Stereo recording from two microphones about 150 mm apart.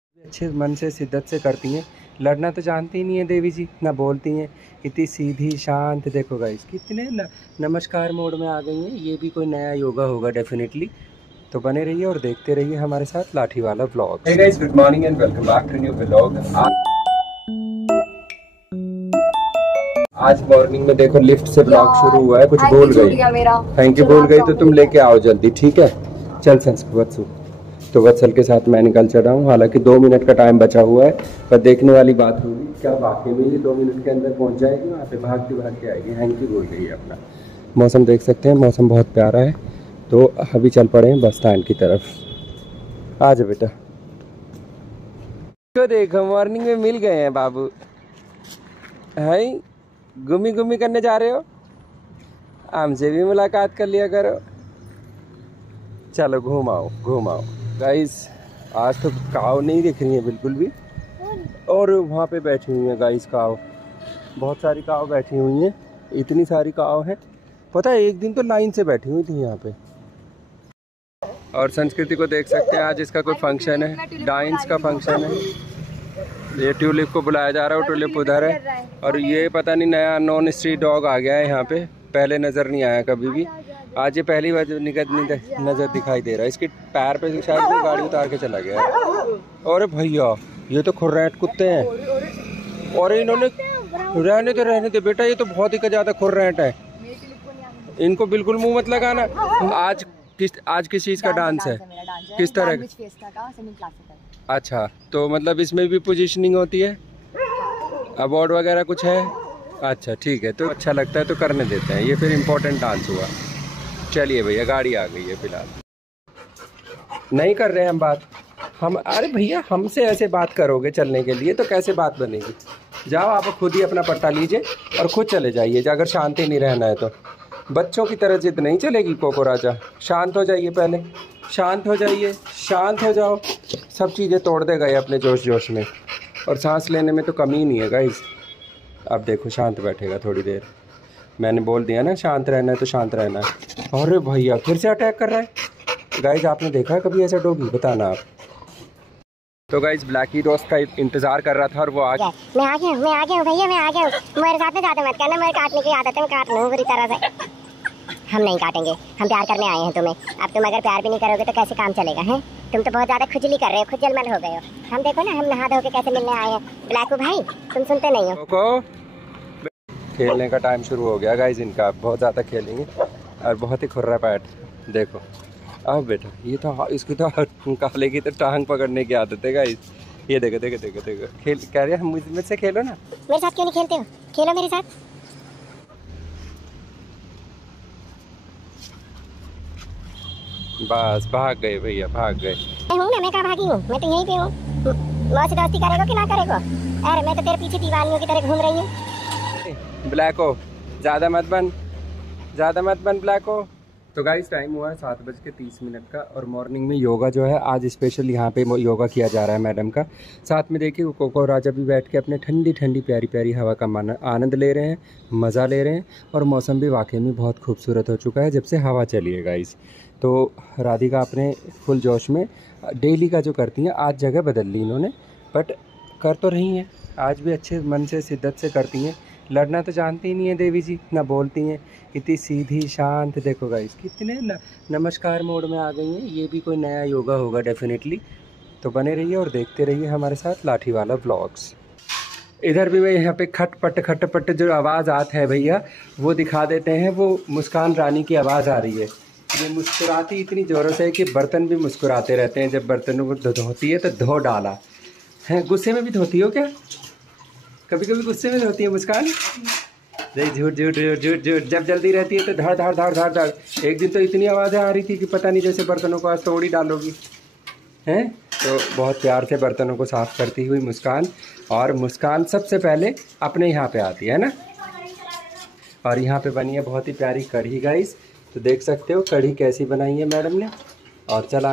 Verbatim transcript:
अच्छे मन से शिद्दत से करती हैं। लड़ना तो जानती ही नहीं है देवी जी, ना बोलती हैं, इतनी सीधी शांत। देखो गाइस कितने न, नमस्कार मोड में आ गई हैं। ये भी कोई नया योगा होगा डेफिनेटली। तो बने रहिए और देखते रहिए हमारे साथ लाठी वाला vlog. Hey guys, good morning and welcome back to new vlog. आज मॉर्निंग में देखो लिफ्ट से व्लॉग शुरू हुआ है। कुछ बोल गई, थैंक यू बोल गई तो तुम लेके आओ जल्दी, ठीक है? चल संस्कृत। तो वत्सल के साथ मैं निकल चला हूँ। हालांकि दो मिनट का टाइम बचा हुआ है, पर देखने वाली बात होगी क्या वाकई में ये दो मिनट के अंदर पहुँच जाएगी वहाँ पे। भागती भाग के आएगी, हैंकी बोल गई है अपना। मौसम देख सकते हैं, मौसम बहुत प्यारा है। तो अभी चल पड़े हैं बस स्टैंड की तरफ। आ जा बेटा। तो देखो मॉर्निंग में मिल गए हैं बाबू। है घूमी घूमी करने जा रहे हो, हमसे भी मुलाकात कर लिया करो। चलो घूमाओ घूमाओ गाइस। आज तो काव नहीं दिख रही है बिल्कुल भी, और वहाँ पे बैठी हुई है गाइस काव। बहुत सारी काव बैठी हुई हैं, इतनी सारी काव है पता है। एक दिन तो लाइन से बैठी हुई थी यहाँ पे। और संस्कृति को देख सकते हैं, आज इसका कोई फंक्शन है, डांस का फंक्शन है। ये ट्यूलिप को बुलाया जा रहा है, ट्यूलिप उधर है। और ये पता नहीं नया नॉन स्ट्रीट डॉग आ गया है यहाँ पे, पहले नज़र नहीं आया कभी भी। आज ये पहली बार नज़र दिखाई दे रहा है। इसके पैर पे शायद कोई गाड़ी उतार के चला गया है। अरे भैया ये तो खुर्रैट कुत्ते हैं। और इन्होंने रहने तो रहने दे बेटा, ये तो बहुत ही ज़्यादा खुर्रैट है। इनको बिल्कुल मुँह मत लगाना। आज किस आज किस चीज़ का डांस है? किस तरह का? अच्छा, तो मतलब इसमें भी पोजीशनिंग होती है, अवार्ड वगैरह कुछ है? अच्छा ठीक है, तो अच्छा लगता है तो करने देते हैं। ये फिर इम्पोर्टेंट डांस हुआ। चलिए भैया, गाड़ी आ गई है फिलहाल। नहीं कर रहे हम बात हम। अरे भैया हमसे ऐसे बात करोगे चलने के लिए तो कैसे बात बनेगी? जाओ आप खुद ही अपना पट्टा लीजिए और खुद चले जाइए, अगर शांति नहीं रहना है तो। बच्चों की तरह जिद नहीं चलेगी कोको राजा। शांत हो जाइए, पहले शांत हो जाइए, शांत हो जाओ। सब चीज़ें तोड़ दे गए अपने जोश जोश में, और सांस लेने में तो कमी नहीं है गाइस। अब देखो शांत बैठेगा थोड़ी देर। मैंने बोल दिया ना शांत रहना है तो शांत रहना है। अरे भैया फिर से अटैक कर रहा है। गाइस आपने देखा है कभी ऐसा डॉगी? बताना आप। तो गाइस ब्लैकी दोस्त का इंतजार कर रहा था और वो आ गया। मैं आ गया मैं आ गया भैया, मैं आ गया। मेरे साथ में ज़्यादा मत करना, मेरे काटने की आदत है, मैं काट लूँ बुरी तरह से। हम नहीं काटेंगे, हम प्यार करने आए हैं तुम्हें। अब तुम अगर प्यार भी नहीं करोगे तो कैसे काम चलेगा? है तुम तो बहुत ज़्यादा खुजली कर रहे हो, खुजलमल हो गए हो। हम देखो ना, हम नहा धो के कैसे मिलने आए हैं। ब्लैकू भाई तुम सुनते नहीं हो। खेलने का टाइम शुरू हो गया गाइस इनका, बहुत ज़्यादा खेलेंगे। और बहुत ही खुर्रा पैट देखो। अब बेटा ये तो इसकी तो काले की तो टांग पकड़ने की आदत है गाइस। ये देखो देखो देखो देखो खेल कह रहे हैं मुझसे खेलो ना। मेरे साथ क्यों नहीं खेलते हो? खेलो मेरे साथ। बस भाग गए भैया, भाग गए। मैं हूँ ना, मैं कहाँ भागी हूँ? मैं तो यहीं पे हूँ। मौसी दोस्ती करेगा कि ना करेगा? अरे मैं तो तेरे पीछे दीवानियों की तरह घूम रही हूँ। ब्लैको ज़्यादा मत बन, ज़्यादा मत बन ब्लैको। तो गाइस टाइम हुआ है सात बज के तीस मिनट का, और मॉर्निंग में योगा जो है आज स्पेशल यहाँ पे योगा किया जा रहा है मैडम का। साथ में देखिए वो कोको राजा भी बैठ के अपने ठंडी ठंडी प्यारी प्यारी हवा का आनंद ले रहे हैं, मज़ा ले रहे हैं। और मौसम भी वाकई में बहुत खूबसूरत हो चुका है जब से हवा चली है गाइस। तो राधिका अपने फुल जोश में डेली का जो करती हैं, आज जगह बदल ली इन्होंने, बट कर तो रही हैं। आज भी अच्छे मन से शिद्दत से करती हैं। लड़ना तो जानती ही नहीं है देवी जी, ना बोलती हैं, इतनी सीधी शांत। देखो गाइस कितने न, नमस्कार मोड में आ गई हैं। ये भी कोई नया योगा होगा डेफिनेटली। तो बने रहिए और देखते रहिए हमारे साथ लाठी वाला व्लॉग्स। इधर भी मैं यहाँ पे खटपट खटपट जो आवाज़ आती है भैया वो दिखा देते हैं। वो मुस्कान रानी की आवाज़ आ रही है। ये मुस्कुराती इतनी ज़ोरों से कि बर्तन भी मुस्कुराते रहते हैं। जब बर्तनों को धोती है तो धो डाला है। गुस्से में भी धोती हो क्या? कभी कभी गुस्से में धोती है मुस्कान? झूठ झूठ झूठ झूठ झूठ। जब जल्दी रहती है तो धड़ धड़ धड़ धड़ धड़। एक दिन तो इतनी आवाज़ें आ रही थी कि पता नहीं जैसे बर्तनों को आज तोड़ ही डालोगी। हैं तो बहुत प्यार से बर्तनों को साफ़ करती हुई मुस्कान। और मुस्कान सबसे पहले अपने यहाँ पे आती है ना। और यहाँ पे बनी है बहुत ही प्यारी कढ़ी गाइस। तो देख सकते हो कढ़ी कैसी बनाई है मैडम ने। और चला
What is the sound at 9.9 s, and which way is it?
Speech, 5° right (ahead or behind).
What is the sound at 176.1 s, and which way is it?
Speech, 10° left (ahead or behind).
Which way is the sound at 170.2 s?
10° left (ahead or behind).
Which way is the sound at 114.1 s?
5° left (ahead or behind).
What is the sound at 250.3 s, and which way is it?
Speech, 15° right (ahead or behind).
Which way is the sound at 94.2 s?
5° left (ahead or behind).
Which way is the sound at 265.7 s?
25° right (ahead or behind).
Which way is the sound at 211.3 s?
5° left (ahead or behind).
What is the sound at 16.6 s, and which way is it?
Music, centre (ahead or behind).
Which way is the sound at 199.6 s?
5° left (ahead or behind).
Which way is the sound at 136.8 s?
30° left (ahead or behind).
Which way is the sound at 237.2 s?
5° right (ahead or behind).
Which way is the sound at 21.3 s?
30° right (ahead or behind).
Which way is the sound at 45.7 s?
10° right (ahead or behind).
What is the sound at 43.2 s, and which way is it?
Speech, 20° left (ahead or behind).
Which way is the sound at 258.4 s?
20° right (ahead or behind).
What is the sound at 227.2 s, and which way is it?
Speech, 5° left (ahead or behind).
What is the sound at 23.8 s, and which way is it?
A man's voice, 20° right (ahead or behind).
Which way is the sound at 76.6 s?
20° left (ahead or behind).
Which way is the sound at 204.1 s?
20° left (ahead or behind).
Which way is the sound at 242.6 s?
10° left (ahead or behind).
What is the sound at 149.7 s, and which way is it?
Speech, 5° left (ahead or behind).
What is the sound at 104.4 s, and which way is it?
Speech, 25° left (ahead or behind).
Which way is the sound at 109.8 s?
35° left (ahead or behind).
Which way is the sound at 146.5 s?
10° left (ahead or behind).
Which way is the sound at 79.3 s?
5° left (ahead or behind).